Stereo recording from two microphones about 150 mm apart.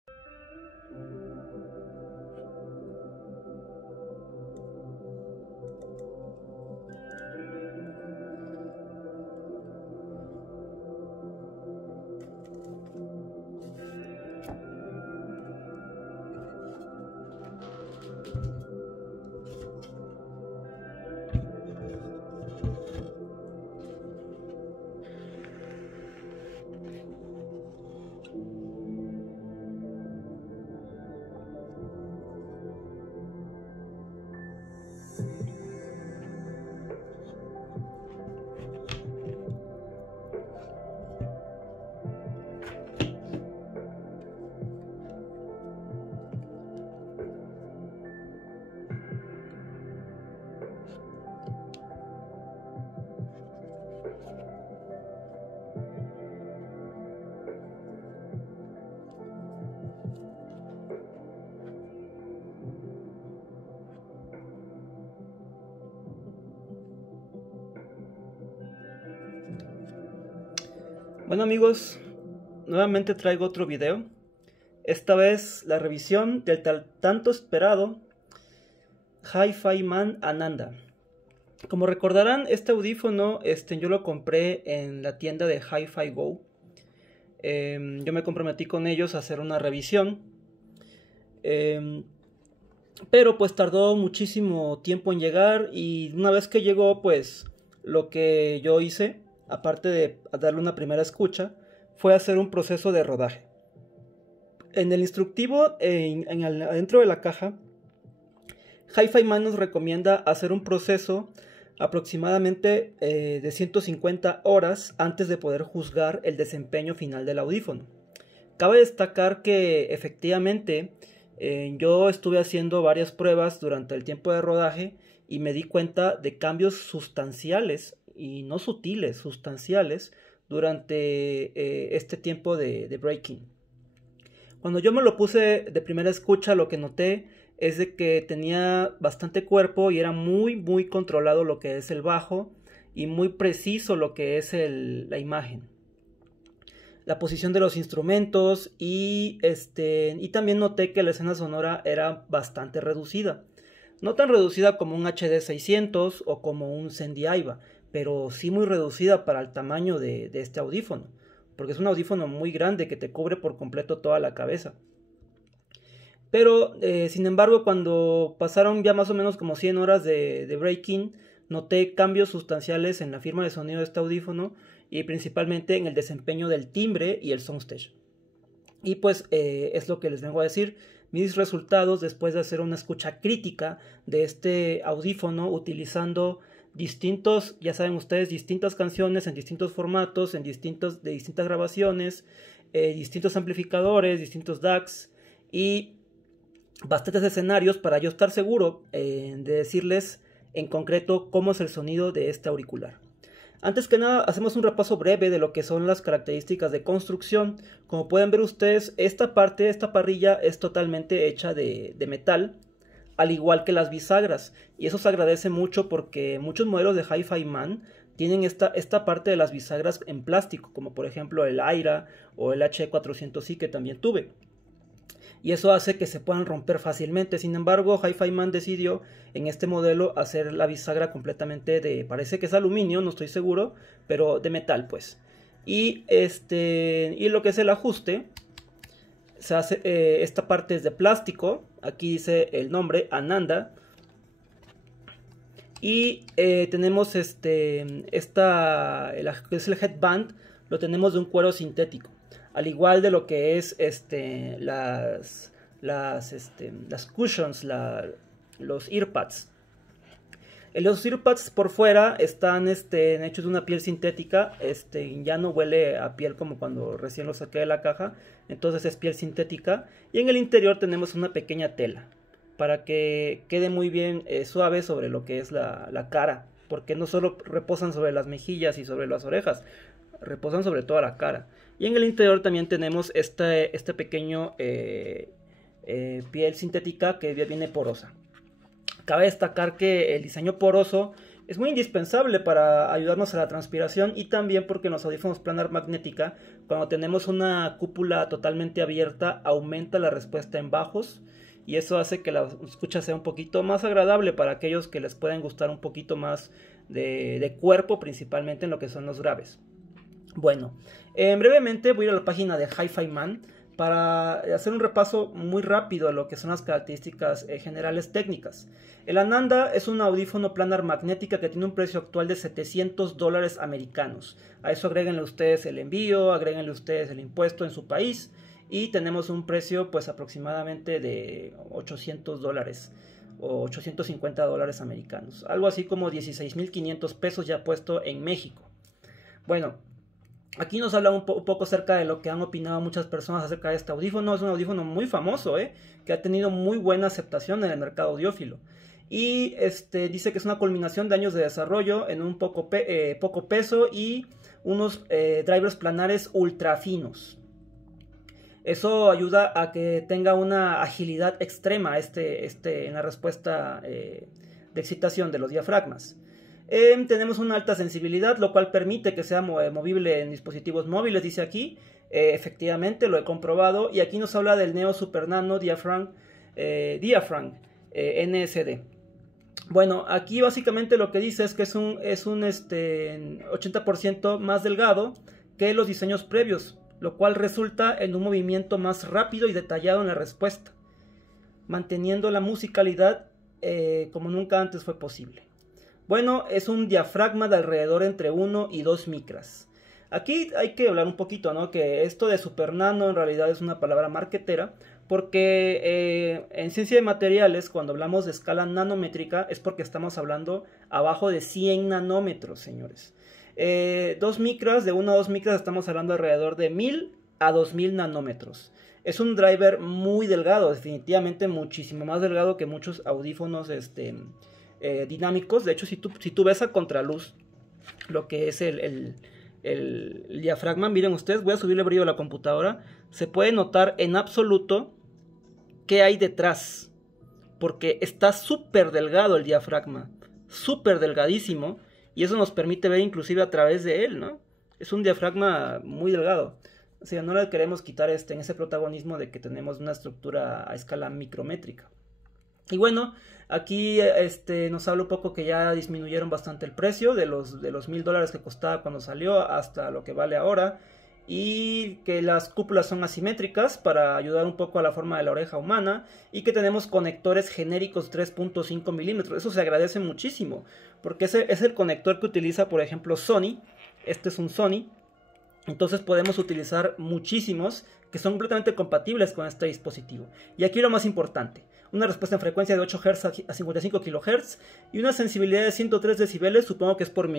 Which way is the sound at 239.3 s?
20° right (ahead or behind).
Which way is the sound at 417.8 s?
15° right (ahead or behind).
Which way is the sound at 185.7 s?
15° right (ahead or behind).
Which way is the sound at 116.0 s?
20° right (ahead or behind).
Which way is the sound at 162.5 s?
20° right (ahead or behind).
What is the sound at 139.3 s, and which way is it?
Speech, 15° right (ahead or behind).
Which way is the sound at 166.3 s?
20° right (ahead or behind).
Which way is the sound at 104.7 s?
25° right (ahead or behind).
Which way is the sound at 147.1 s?
25° right (ahead or behind).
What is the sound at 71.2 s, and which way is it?
A man's voice, 15° right (ahead or behind).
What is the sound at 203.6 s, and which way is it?
Speech, 25° right (ahead or behind).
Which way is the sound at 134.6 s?
15° right (ahead or behind).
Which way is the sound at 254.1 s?
Centre (ahead or behind).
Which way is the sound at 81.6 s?
5° right (ahead or behind).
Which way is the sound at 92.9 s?
35° right (ahead or behind).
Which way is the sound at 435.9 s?
Centre (ahead or behind).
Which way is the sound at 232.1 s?
20° right (ahead or behind).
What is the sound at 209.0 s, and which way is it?
A man's voice, 25° right (ahead or behind).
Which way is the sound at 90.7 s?
25° right (ahead or behind).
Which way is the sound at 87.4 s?
10° right (ahead or behind).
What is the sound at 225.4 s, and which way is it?
A man's voice, 20° right (ahead or behind).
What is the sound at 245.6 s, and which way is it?
Speech, 20° right (ahead or behind).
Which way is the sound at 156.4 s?
25° right (ahead or behind).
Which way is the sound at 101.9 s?
15° right (ahead or behind).